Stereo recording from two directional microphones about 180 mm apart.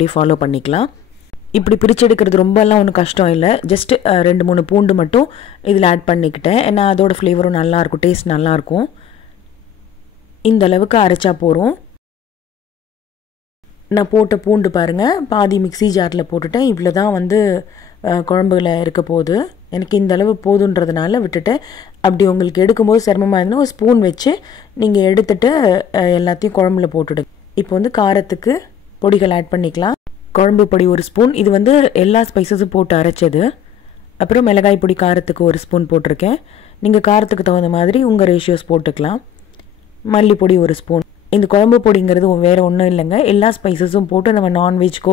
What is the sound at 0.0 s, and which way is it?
Speech, 30° left (ahead or behind).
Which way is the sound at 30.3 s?
35° left (ahead or behind).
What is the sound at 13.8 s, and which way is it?
A woman's voice, 15° left (ahead or behind).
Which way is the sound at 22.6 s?
20° left (ahead or behind).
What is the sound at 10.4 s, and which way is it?
Speech, 30° left (ahead or behind).